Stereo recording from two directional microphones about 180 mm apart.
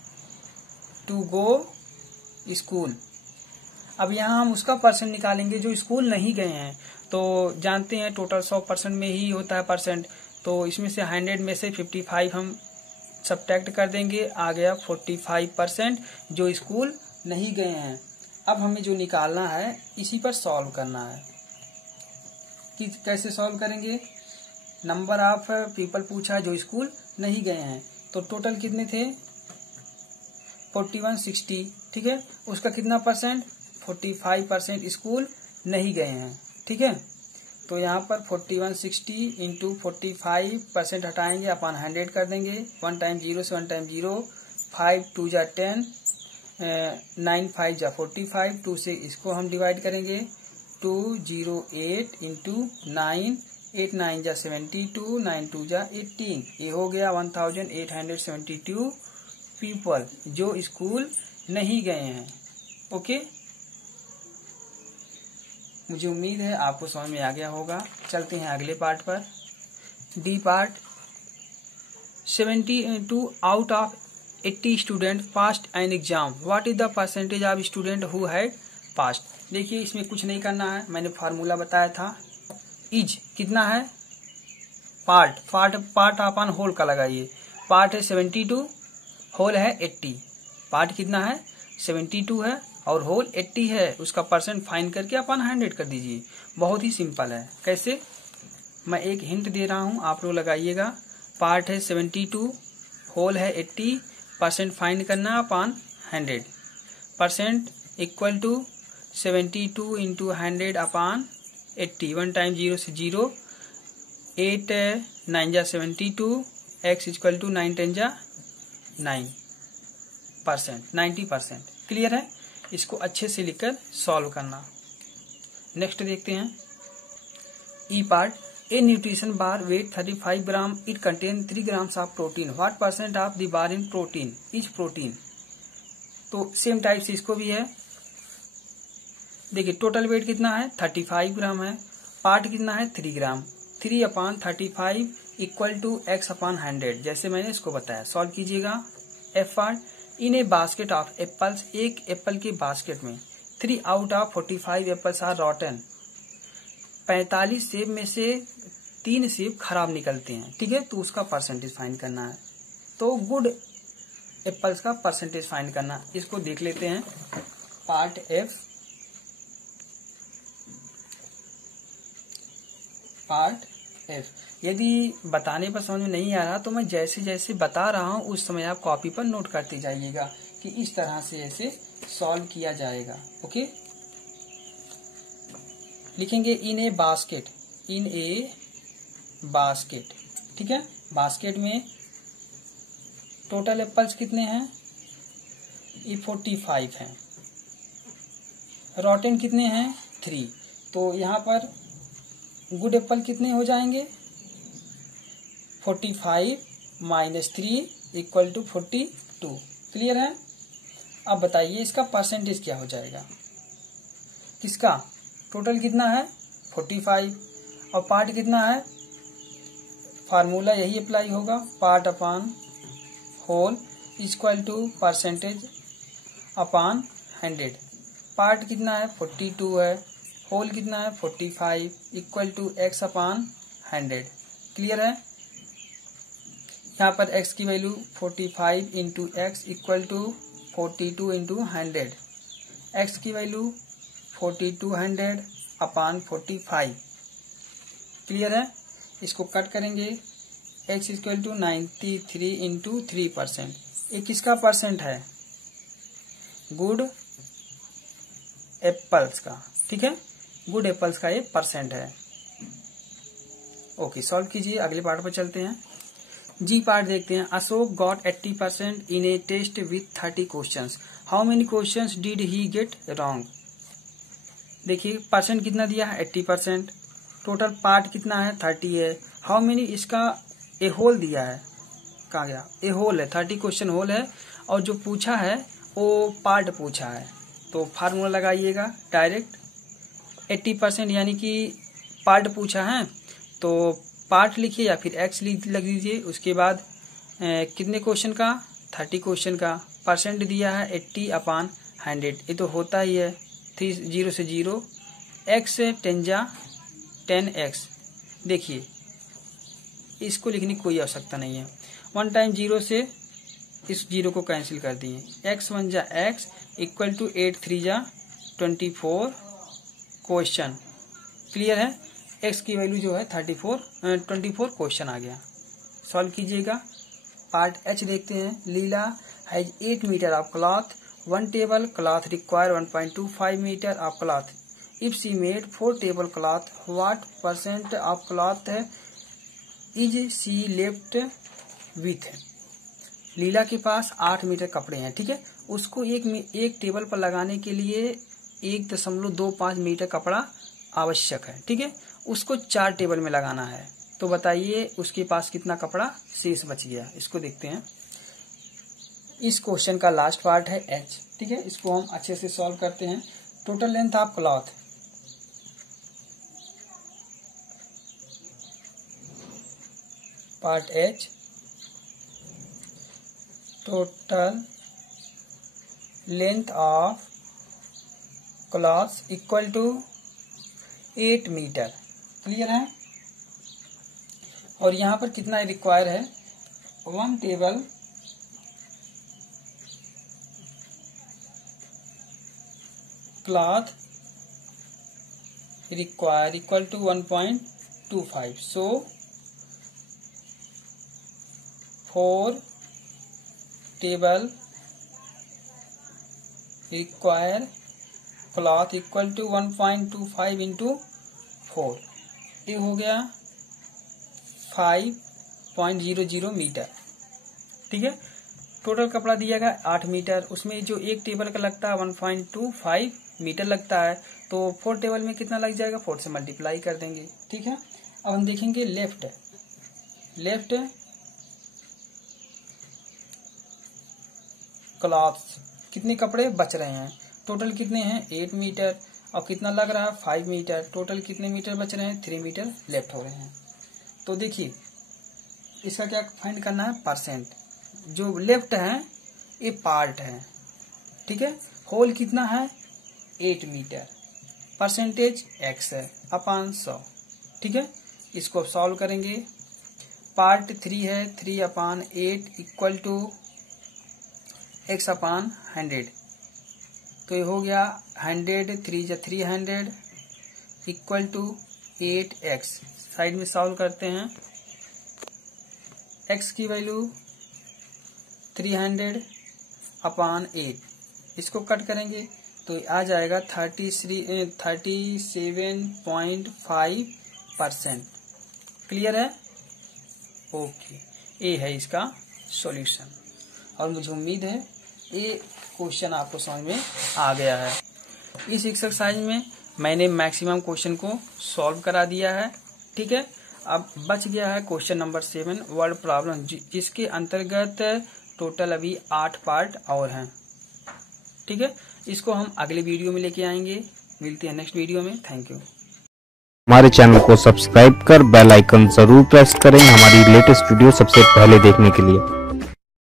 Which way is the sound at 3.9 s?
20° right (ahead or behind).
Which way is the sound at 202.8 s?
30° right (ahead or behind).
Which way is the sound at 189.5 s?
25° right (ahead or behind).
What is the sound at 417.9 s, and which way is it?
Speech, 10° right (ahead or behind).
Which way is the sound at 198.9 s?
30° right (ahead or behind).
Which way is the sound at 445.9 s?
25° right (ahead or behind).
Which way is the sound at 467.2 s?
20° right (ahead or behind).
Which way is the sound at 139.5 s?
10° right (ahead or behind).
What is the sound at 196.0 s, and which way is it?
Speech, 30° right (ahead or behind).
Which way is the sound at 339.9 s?
15° right (ahead or behind).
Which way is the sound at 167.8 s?
25° right (ahead or behind).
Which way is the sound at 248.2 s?
15° right (ahead or behind).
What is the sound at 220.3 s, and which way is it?
Speech, 25° right (ahead or behind).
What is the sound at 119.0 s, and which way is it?
Speech, centre (ahead or behind).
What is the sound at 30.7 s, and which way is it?
Speech, 20° right (ahead or behind).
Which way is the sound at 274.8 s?
10° right (ahead or behind).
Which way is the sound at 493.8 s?
25° right (ahead or behind).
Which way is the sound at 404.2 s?
30° right (ahead or behind).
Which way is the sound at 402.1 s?
30° right (ahead or behind).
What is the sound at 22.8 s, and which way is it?
Speech, 20° right (ahead or behind).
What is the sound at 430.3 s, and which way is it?
Speech, 25° right (ahead or behind).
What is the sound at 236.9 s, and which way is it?
Speech, 20° right (ahead or behind).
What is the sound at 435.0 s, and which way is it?
Speech, 25° right (ahead or behind).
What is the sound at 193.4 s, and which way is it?
Speech, 30° right (ahead or behind).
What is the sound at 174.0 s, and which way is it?
Speech, 20° right (ahead or behind).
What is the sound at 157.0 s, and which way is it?
Speech, 10° right (ahead or behind).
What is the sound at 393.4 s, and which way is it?
Speech, 30° right (ahead or behind).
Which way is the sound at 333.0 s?
5° right (ahead or behind).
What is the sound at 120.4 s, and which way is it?
Speech, 5° right (ahead or behind).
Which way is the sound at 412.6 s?
35° right (ahead or behind).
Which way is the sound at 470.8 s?
20° right (ahead or behind).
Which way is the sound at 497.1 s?
10° right (ahead or behind).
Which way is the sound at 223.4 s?
25° right (ahead or behind).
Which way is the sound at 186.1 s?
25° right (ahead or behind).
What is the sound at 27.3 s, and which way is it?
Speech, 25° right (ahead or behind).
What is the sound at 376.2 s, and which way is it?
Speech, 20° right (ahead or behind).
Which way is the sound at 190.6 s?
35° right (ahead or behind).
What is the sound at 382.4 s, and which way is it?
Speech, 30° right (ahead or behind).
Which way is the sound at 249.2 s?
25° right (ahead or behind).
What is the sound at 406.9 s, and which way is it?
Speech, 30° right (ahead or behind).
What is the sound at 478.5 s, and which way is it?
Speech, 20° right (ahead or behind).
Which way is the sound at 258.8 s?
10° right (ahead or behind).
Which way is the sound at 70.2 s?
15° right (ahead or behind).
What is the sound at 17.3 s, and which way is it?
Speech, 25° right (ahead or behind).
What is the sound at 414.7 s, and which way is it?
Speech, 25° right (ahead or behind).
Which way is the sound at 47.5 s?
15° right (ahead or behind).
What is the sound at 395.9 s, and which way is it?
Speech, 30° right (ahead or behind).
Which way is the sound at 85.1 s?
10° right (ahead or behind).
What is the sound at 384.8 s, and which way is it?
Speech, 30° right (ahead or behind).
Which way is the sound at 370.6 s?
25° right (ahead or behind).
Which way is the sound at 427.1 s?
30° right (ahead or behind).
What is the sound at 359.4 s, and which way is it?
Speech, 20° right (ahead or behind).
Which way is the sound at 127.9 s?
15° right (ahead or behind).